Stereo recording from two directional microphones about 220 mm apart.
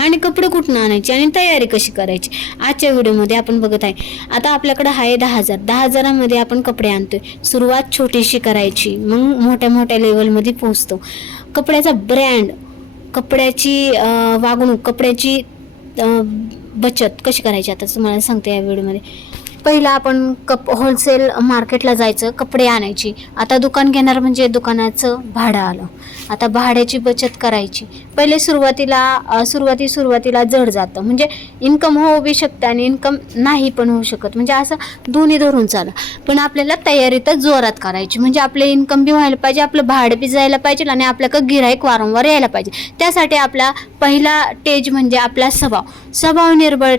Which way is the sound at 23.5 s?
Centre (ahead or behind).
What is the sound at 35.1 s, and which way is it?
A woman's voice, 10° right (ahead or behind).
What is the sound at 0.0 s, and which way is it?
Speech, 25° left (ahead or behind).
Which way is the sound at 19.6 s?
10° left (ahead or behind).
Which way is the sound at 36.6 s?
5° left (ahead or behind).